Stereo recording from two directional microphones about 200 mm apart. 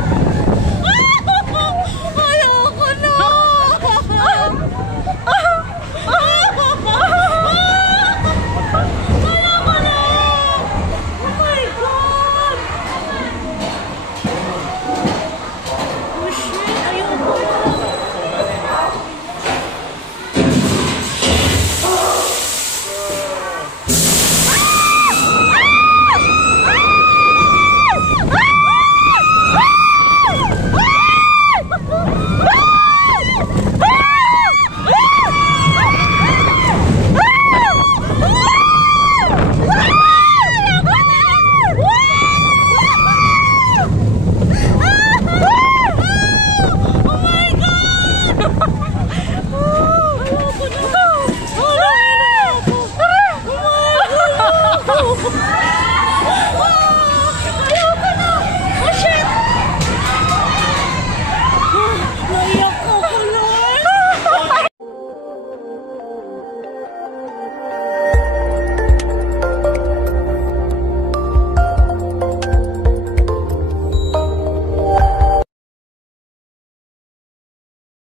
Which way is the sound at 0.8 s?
30° left (ahead or behind).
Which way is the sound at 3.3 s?
40° left (ahead or behind).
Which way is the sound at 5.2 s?
Centre (ahead or behind).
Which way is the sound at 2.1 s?
45° left (ahead or behind).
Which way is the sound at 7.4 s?
30° left (ahead or behind).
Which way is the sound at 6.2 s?
35° left (ahead or behind).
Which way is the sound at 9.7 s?
35° left (ahead or behind).